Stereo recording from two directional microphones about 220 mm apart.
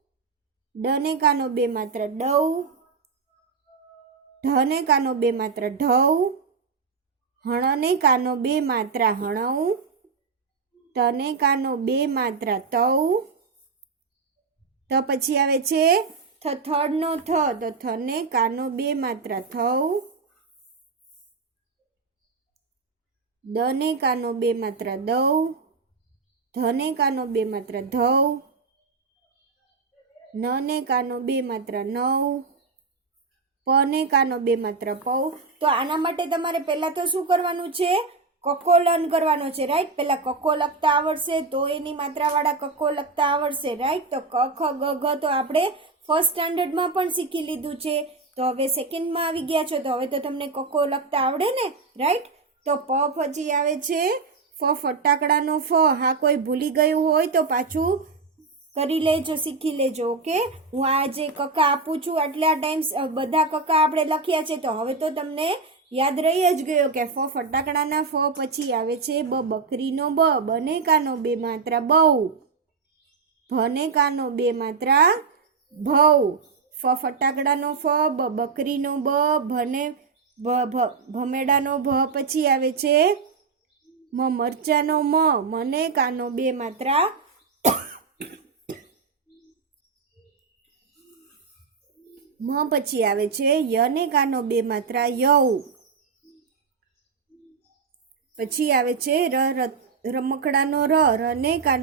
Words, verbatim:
ડ ને કાનો બે માત્ર ડવ, ઢ ને કાનો બે માત્ર ઢવ, હણ ને કાનો બે માત્રા હણવ, ત ને કાનો બે માત્રા તવ, તો પછી આવે છે થ થડ નો થ, તો થ ને કાનો બે માત્રા થવ, દ ને કાનો બે માત્રા દવ, ધ ને કાનો બે માત્રા ધવ, ન ને કાનો બે માત્રા નવ, પ ને કાનો બે માત્રા પવ. તો આના માટે તમારે પહેલા તો શું કરવાનું છે? કક્કો લર્ન કરવાનો છે, રાઈટ. પહેલા કક્કો લખતા આવડશે તો એની માત્રાવાળા કક્કો લખતા આવડશે, રાઈટ. તો ક ખ ગ ઘ તો આપણે ફર્સ્ટ સ્ટાન્ડર્ડમાં પણ શીખી લીધું છે, તો હવે સેકન્ડમાં આવી ગયા છો તો હવે તો તમને કક્કો લખતા આવડે ને, રાઈટ. તો પ પછી આવે છે ફ ફટાકડાનો ફ. હા, કોઈ ભૂલી ગયું હોય તો પાછું કરી લેજો, શીખી લેજો, ઓકે. હું આ જે કક્કા આપું છું આટલા ટાઈમ્સ બધા કક્કા આપણે લખ્યા છે, તો હવે તો તમને યાદ રહી જ ગયો કે ફ ફટાકડાના ફ પછી આવે છે બ બકરીનો બ, બ ને કાનો બે માત્રા બહુ, ભ ને કાનો બે માત્રા ભવ, ફ ફટાકડાનો ફ, બ બકરીનો બ, ભ ને ભમેડાનો ભ પછી આવે છે મ મરચાનો મ, મ ને કાનો બે માત્રા મ પછી આવે છે ય ને કાનો બે માત્રા યવ, પછી આવે છે ર રમકડાનો ર, ર ને કાનો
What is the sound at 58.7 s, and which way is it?
Speech, 25° right (ahead or behind).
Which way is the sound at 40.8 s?
20° right (ahead or behind).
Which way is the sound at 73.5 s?
50° right (ahead or behind).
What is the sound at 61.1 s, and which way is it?
A woman's voice, 25° right (ahead or behind).